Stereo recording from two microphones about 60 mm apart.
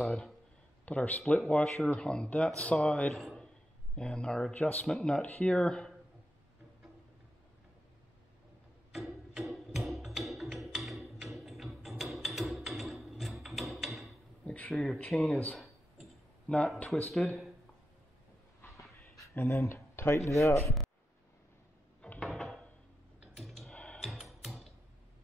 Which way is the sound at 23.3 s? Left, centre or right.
Centre.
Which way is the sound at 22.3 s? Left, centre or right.
Centre.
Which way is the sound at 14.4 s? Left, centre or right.
Left.